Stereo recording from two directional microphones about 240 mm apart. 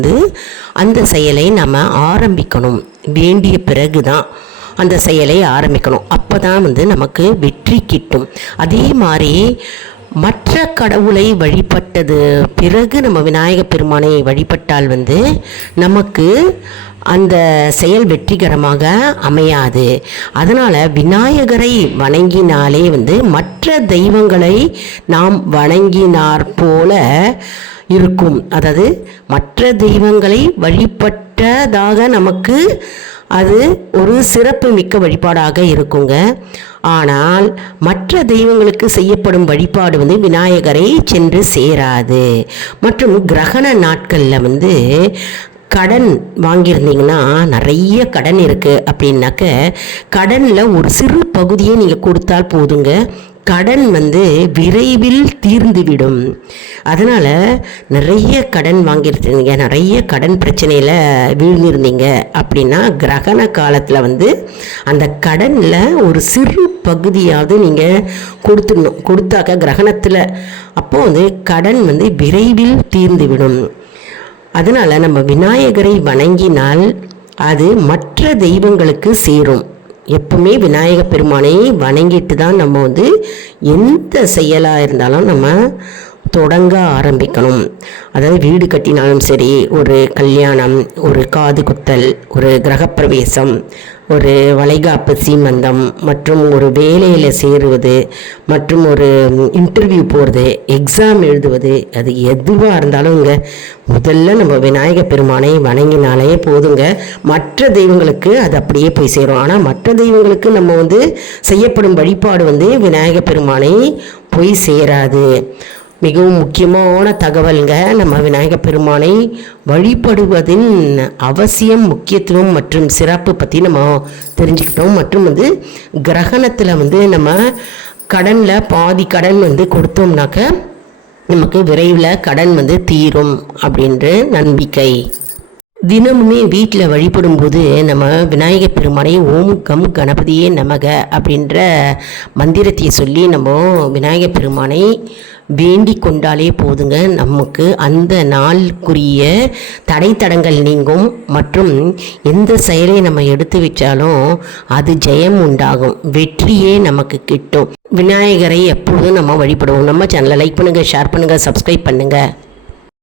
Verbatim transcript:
அந்த செயலை நம்ம ஆரம்பிக்கணும். வேண்டிய பிறகு தான் அந்த செயலை ஆரம்பிக்கணும். அப்போ தான் வந்து நமக்கு வெற்றி கிட்டும். அதே மாதிரி மற்ற கடவுளை வழிபட்டது பிறகு நம்ம விநாயகப் பெருமானை வழிபட்டால் வந்து நமக்கு அந்த செயல் வெற்றிகரமாக அமையாது. அதனால் விநாயகரை வணங்கினாலே வந்து மற்ற தெய்வங்களை நாம் வணங்கினார் போல இருக்கும். அதாவது மற்ற தெய்வங்களை வழிபட்டதாக நமக்கு அது ஒரு சிறப்பு மிக்க வழிபாடாக இருக்குங்க. ஆனால் மற்ற தெய்வங்களுக்கு செய்யப்படும் வழிபாடு வந்து விநாயகரை சென்று சேராது. மற்றும் கிரகண நாட்களில் வந்து கடன் வாங்கியிருந்தீங்கன்னா, நிறைய கடன் இருக்குது அப்படின்னாக்க கடனில் ஒரு சிறு பகுதியை நீங்கள் கொடுத்தால் போதுங்க, கடன் வந்து விரைவில் தீர்ந்துவிடும். அதனால் நிறைய கடன் வாங்கியிருந்தீங்க, நிறைய கடன் பிரச்சனையில் வீழ்ந்திருந்தீங்க அப்படின்னா கிரகண காலத்தில் வந்து அந்த கடனில் ஒரு சிறு பகுதியாவது நீங்கள் கொடுத்துடணும். கொடுத்தாக்க கிரகணத்தில் அப்போது வந்து கடன் வந்து விரைவில் தீர்ந்துவிடும். அதனால் நம்ம விநாயகரை வணங்கினால் அது மற்ற தெய்வங்களுக்கு சேரும். எப்பவுமே விநாயக பெருமானை வணங்கிட்டு தான் நம்ம வந்து எந்த செயலாக இருந்தாலும் நம்ம தொடங்க ஆரம்பிக்கணும். அதாவது வீடு கட்டினாலும் சரி, ஒரு கல்யாணம், ஒரு காது குத்தல், ஒரு கிரகப்பிரவேசம், ஒரு வளைகாப்பு சீமந்தம், மற்றும் ஒரு வேலையில் சேருவது, மற்றும் ஒரு இன்டர்வியூ போகிறது, எக்ஸாம் எழுதுவது, அது எதுவாக இருந்தாலும்ங்க முதல்ல நம்ம விநாயக பெருமானை வணங்கினாலே போதுங்க. மற்ற தெய்வங்களுக்கு அது அப்படியே போய் சேரும். ஆனால் மற்ற தெய்வங்களுக்கு நம்ம வந்து செய்யப்படும் வழிபாடு வந்து விநாயக பெருமானை போய் சேராது. மிகவும் முக்கியமான தகவல்ங்க. நம்ம விநாயக பெருமானை வழிபடுவதின் அவசியம், முக்கியத்துவம் மற்றும் சிறப்பு பற்றி நம்ம தெரிஞ்சுக்கிட்டோம். மற்றும் வந்து கிரகணத்தில் வந்து நம்ம கடனில் பாதி கடன் வந்து கொடுத்தோம்னாக்க நமக்கு விரைவில் கடன் வந்து தீரும் அப்படின்ற நம்பிக்கை. தினமுமே வீட்டில் வழிபடும் போது நம்ம விநாயக பெருமானை ஓம் கம் கணபதியே நமக அப்படின்ற மந்திரத்தை சொல்லி நம்ம விநாயக பெருமானை வேண்டி கொண்டாலே போதுங்க. நமக்கு அந்த நாளுக்குரிய தடை தடங்கள் நீங்கும். மற்றும் எந்த செயலை நம்ம எடுத்து வச்சாலும் அது ஜெயம் உண்டாகும், வெற்றியே நமக்கு கிட்டும். விநாயகரை எப்பொழுதும் நம்ம வழிபடுவோம். நம்ம சேனலை லைக் பண்ணுங்கள், ஷேர் பண்ணுங்கள், சப்ஸ்கிரைப் பண்ணுங்கள்.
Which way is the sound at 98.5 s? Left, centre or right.
Right.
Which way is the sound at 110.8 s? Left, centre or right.
Right.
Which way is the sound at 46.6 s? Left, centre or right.
Right.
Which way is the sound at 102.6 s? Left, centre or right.
Right.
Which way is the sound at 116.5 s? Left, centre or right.
Right.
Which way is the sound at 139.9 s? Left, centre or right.
Right.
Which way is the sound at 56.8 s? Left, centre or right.
Right.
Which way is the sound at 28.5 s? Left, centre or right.
Right.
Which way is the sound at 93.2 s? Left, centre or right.
Right.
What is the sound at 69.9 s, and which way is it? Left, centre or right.
A woman's voice, right.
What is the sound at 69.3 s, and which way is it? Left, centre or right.
Speech, right.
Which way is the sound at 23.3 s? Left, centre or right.
Right.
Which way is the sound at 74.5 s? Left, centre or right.
Right.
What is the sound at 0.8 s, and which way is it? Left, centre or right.
Speech, right.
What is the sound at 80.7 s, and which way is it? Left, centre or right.
A man's voice, right.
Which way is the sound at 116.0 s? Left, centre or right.
Right.